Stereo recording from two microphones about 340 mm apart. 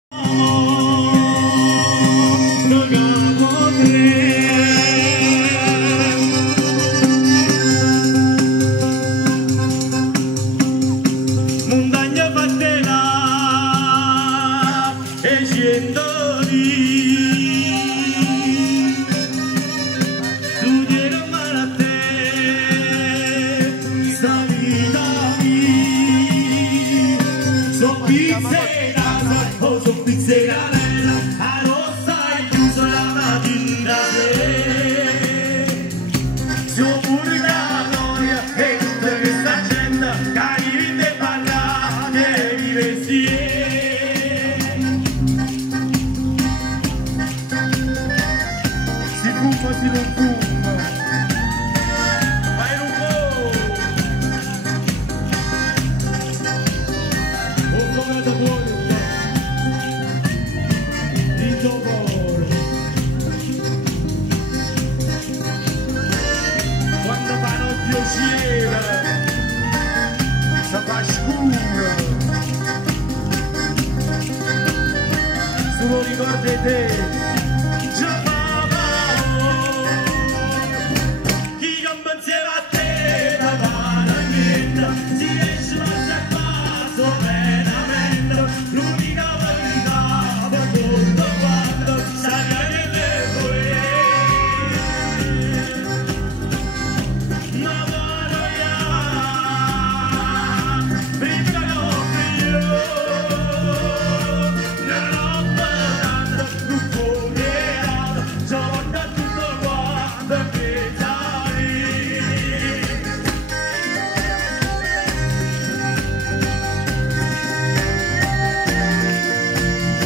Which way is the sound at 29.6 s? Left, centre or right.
Left.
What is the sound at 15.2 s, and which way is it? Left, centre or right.
Music, centre.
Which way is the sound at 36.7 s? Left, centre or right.
Centre.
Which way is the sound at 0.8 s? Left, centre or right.
Centre.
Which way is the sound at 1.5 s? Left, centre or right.
Left.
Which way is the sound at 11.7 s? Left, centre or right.
Left.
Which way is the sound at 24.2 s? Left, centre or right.
Left.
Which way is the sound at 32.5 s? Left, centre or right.
Left.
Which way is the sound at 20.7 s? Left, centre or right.
Centre.